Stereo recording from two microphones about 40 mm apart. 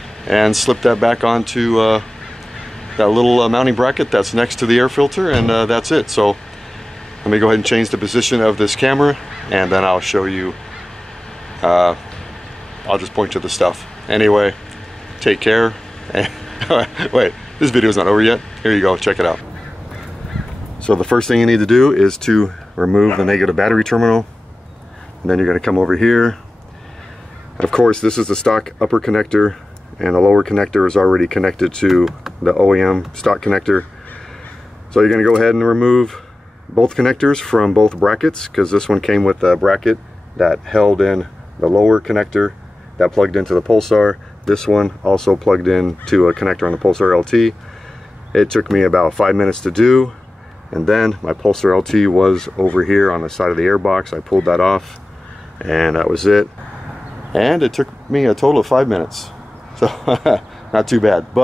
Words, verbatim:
and slip that back onto uh, that little uh, mounting bracket that's next to the air filter, and uh, that's it. So let me go ahead and change the position of this camera, and then I'll show you, uh, I'll just point to the stuff. Anyway, take care. Wait, this video's not over yet. Here you go, check it out. So the first thing you need to do is to remove the negative battery terminal, and then you're going to come over here. Of course, this is the stock upper connector, and the lower connector is already connected to the O E M stock connector. So you're going to go ahead and remove both connectors from both brackets, because this one came with a bracket that held in the lower connector that plugged into the Pulsar. This one also plugged in to a connector on the Pulsar L T. It took me about five minutes to do, and then my Pulsar L T was over here on the side of the airbox. I pulled that off, and that was it. And it took me a total of five minutes. So not too bad. But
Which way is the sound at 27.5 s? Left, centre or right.
Centre.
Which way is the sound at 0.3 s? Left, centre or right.
Centre.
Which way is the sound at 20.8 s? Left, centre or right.
Left.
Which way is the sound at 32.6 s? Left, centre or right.
Centre.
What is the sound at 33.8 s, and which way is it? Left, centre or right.
Crow, left.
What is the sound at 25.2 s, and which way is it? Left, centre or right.
Speech, centre.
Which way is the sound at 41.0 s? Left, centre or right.
Centre.